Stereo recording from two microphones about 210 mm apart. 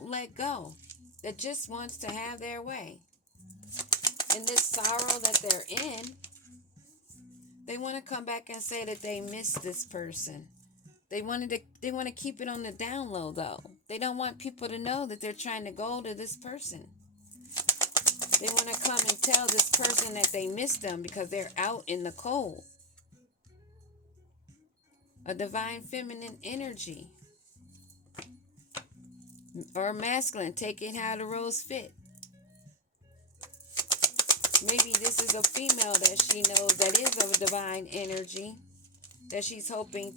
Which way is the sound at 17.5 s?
15° left (ahead or behind).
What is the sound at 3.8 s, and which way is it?
Speech, 20° left (ahead or behind).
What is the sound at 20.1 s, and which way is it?
Speech, 35° left (ahead or behind).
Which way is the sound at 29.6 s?
35° left (ahead or behind).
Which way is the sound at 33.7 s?
20° left (ahead or behind).